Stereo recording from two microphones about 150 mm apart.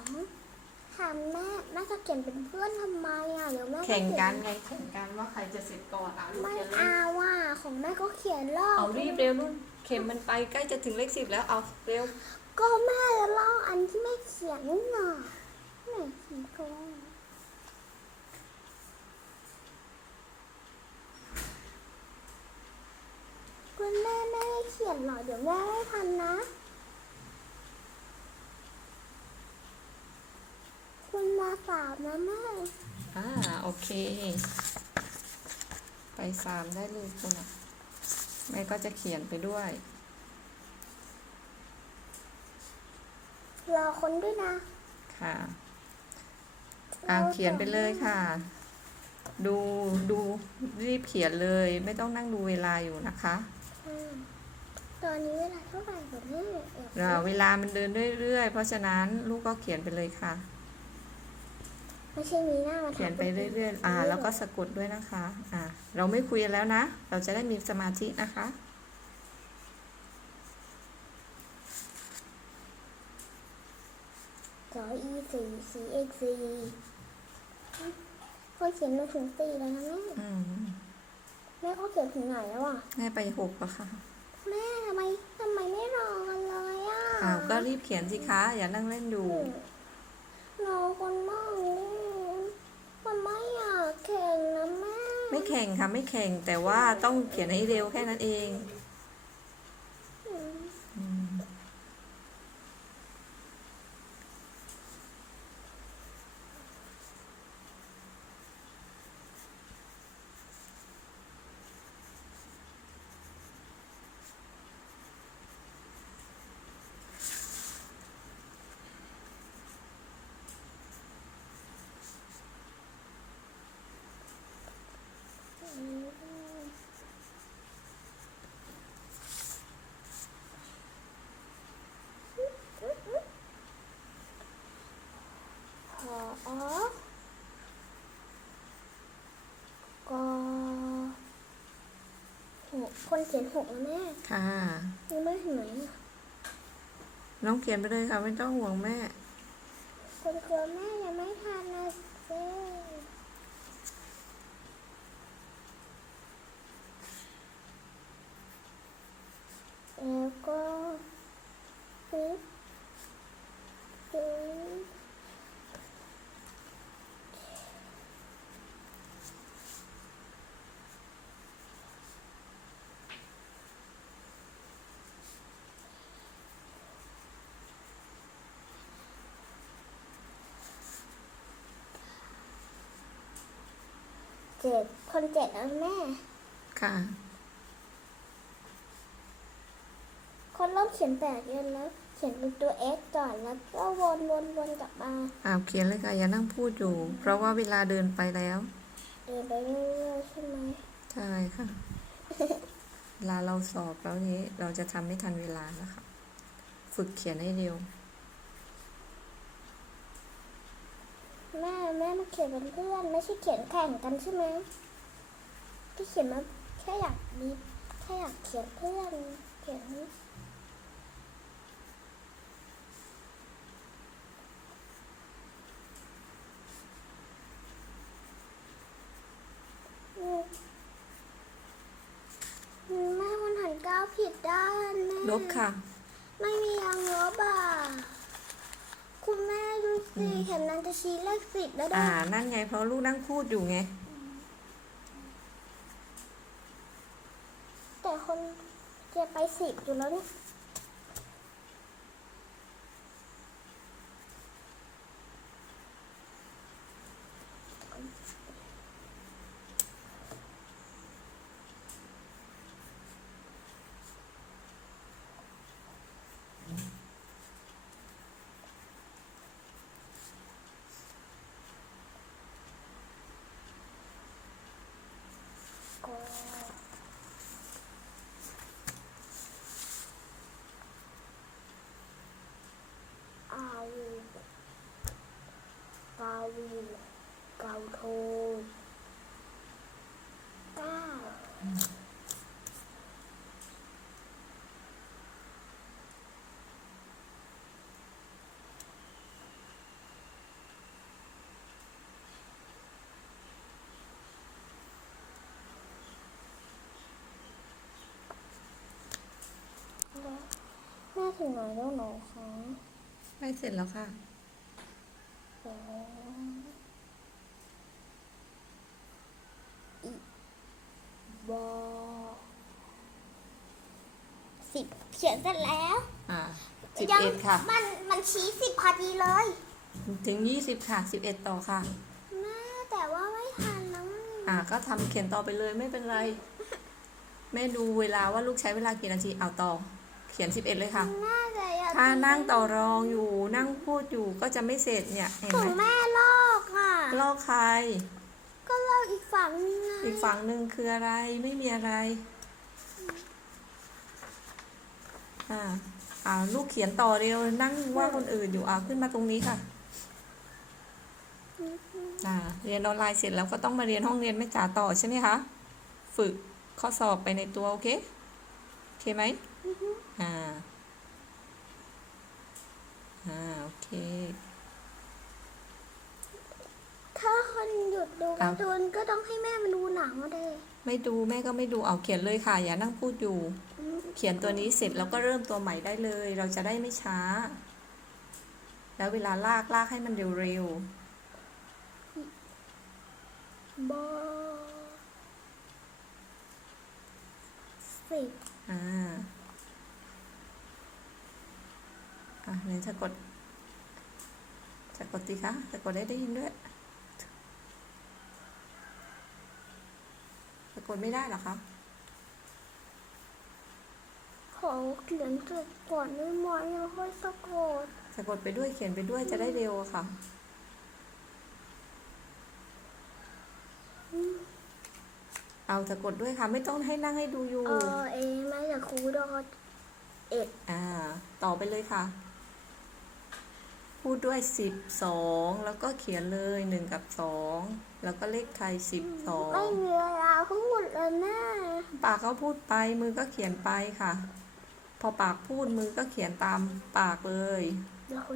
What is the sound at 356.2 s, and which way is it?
A woman's voice, 20° right (ahead or behind).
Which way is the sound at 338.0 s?
20° right (ahead or behind).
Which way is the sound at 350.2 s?
20° right (ahead or behind).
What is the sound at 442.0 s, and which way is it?
A woman's voice, 15° right (ahead or behind).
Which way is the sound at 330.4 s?
20° right (ahead or behind).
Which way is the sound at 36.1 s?
25° right (ahead or behind).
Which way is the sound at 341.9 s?
20° right (ahead or behind).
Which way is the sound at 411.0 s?
15° right (ahead or behind).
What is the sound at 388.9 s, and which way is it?
A woman's voice, 20° right (ahead or behind).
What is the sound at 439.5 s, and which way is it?
A child's voice, 35° right (ahead or behind).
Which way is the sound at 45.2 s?
25° right (ahead or behind).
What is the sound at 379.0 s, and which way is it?
A woman's voice, 35° right (ahead or behind).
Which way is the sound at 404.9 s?
15° right (ahead or behind).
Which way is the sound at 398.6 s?
15° right (ahead or behind).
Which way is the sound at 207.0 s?
20° right (ahead or behind).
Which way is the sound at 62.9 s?
15° right (ahead or behind).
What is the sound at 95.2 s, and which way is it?
A woman's voice, 20° right (ahead or behind).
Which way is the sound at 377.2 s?
35° right (ahead or behind).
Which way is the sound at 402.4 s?
15° right (ahead or behind).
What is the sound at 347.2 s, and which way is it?
Speech, 20° right (ahead or behind).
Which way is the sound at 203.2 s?
20° right (ahead or behind).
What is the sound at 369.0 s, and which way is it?
A woman's voice, 25° right (ahead or behind).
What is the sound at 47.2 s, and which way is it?
A woman's voice, 25° right (ahead or behind).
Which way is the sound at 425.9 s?
15° right (ahead or behind).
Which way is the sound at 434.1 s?
15° right (ahead or behind).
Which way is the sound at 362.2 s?
25° right (ahead or behind).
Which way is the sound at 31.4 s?
35° right (ahead or behind).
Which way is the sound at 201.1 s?
20° right (ahead or behind).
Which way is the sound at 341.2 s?
5° right (ahead or behind).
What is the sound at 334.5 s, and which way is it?
Speech, 20° right (ahead or behind).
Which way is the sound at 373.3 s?
30° right (ahead or behind).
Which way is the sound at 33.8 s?
50° right (ahead or behind).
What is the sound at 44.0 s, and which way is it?
A child's voice, 40° right (ahead or behind).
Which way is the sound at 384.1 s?
25° right (ahead or behind).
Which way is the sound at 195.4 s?
20° right (ahead or behind).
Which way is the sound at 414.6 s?
20° right (ahead or behind).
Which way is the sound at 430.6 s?
15° right (ahead or behind).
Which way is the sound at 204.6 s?
20° right (ahead or behind).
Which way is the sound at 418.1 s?
15° right (ahead or behind).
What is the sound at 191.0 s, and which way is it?
Speech, 15° right (ahead or behind).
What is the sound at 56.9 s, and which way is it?
A woman's voice, 20° right (ahead or behind).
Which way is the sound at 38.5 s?
25° right (ahead or behind).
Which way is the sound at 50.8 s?
25° right (ahead or behind).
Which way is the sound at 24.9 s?
30° right (ahead or behind).